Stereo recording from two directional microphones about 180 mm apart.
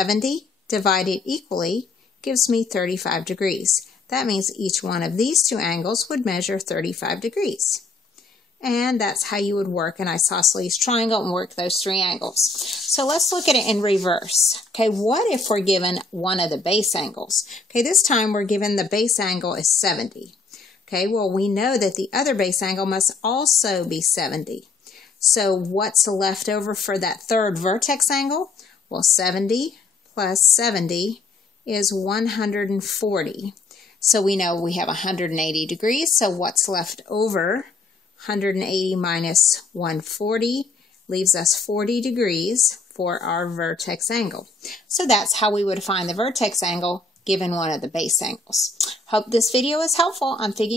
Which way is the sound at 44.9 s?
40° left (ahead or behind).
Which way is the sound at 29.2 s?
Centre (ahead or behind).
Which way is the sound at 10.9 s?
35° left (ahead or behind).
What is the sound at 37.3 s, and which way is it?
Speech, 60° left (ahead or behind).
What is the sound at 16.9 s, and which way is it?
Speech, 35° left (ahead or behind).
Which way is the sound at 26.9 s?
60° left (ahead or behind).